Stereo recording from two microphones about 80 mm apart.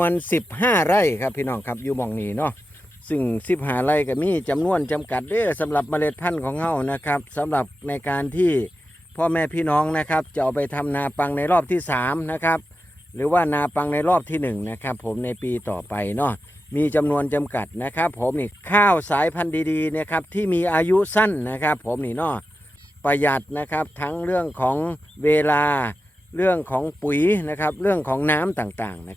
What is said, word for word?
มันสิบห้าไร่ครับพี่น้องครับอยู่หม่องนี้เนาะซึ่งสิบห้าไร่ก็มีจำนวนจำกัดเด้อสำหรับเมล็ดพันธุ์ของเฮานะครับสำหรับในการที่พ่อแม่พี่น้องนะครับจะเอาไปทำนาปังในรอบที่สามนะครับหรือว่านาปังในรอบที่หนึ่งนะครับผมในปีต่อไปเนาะมีจำนวนจำกัดนะครับผมนี่ข้าวสายพันธุ์ดีๆนะครับที่มีอายุสั้นนะครับผมนี่เนาะประหยัดนะครับทั้งเรื่องของเวลาเรื่องของปุ๋ยนะครับเรื่องของน้ำต่างๆนะ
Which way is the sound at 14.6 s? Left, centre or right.
Left.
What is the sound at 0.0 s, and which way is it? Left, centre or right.
Speech, left.